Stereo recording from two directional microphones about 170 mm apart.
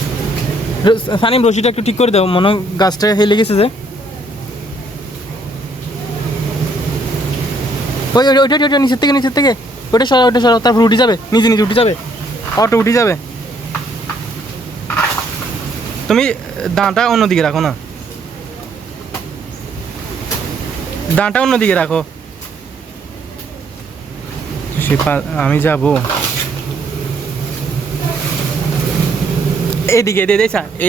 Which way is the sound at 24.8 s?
10° left (ahead or behind).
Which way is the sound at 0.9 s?
30° left (ahead or behind).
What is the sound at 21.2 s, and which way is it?
Speech, 5° left (ahead or behind).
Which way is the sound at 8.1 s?
25° left (ahead or behind).